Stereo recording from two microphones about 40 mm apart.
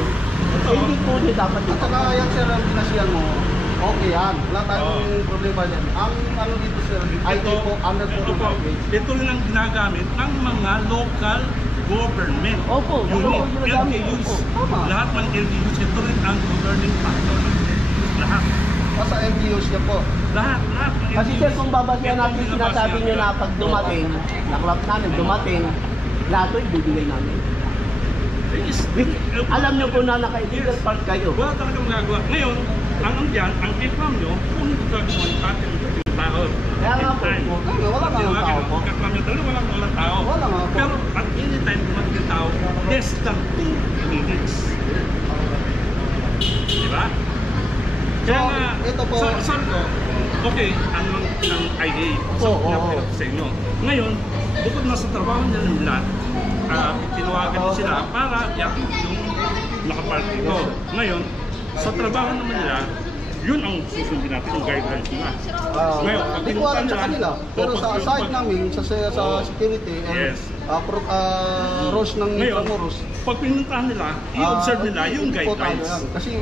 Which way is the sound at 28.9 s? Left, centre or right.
Centre.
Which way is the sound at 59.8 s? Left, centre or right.
Centre.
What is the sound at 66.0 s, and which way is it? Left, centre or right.
A man's voice, centre.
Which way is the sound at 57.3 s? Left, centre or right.
Centre.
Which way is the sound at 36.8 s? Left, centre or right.
Right.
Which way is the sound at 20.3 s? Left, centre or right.
Right.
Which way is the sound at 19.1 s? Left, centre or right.
Right.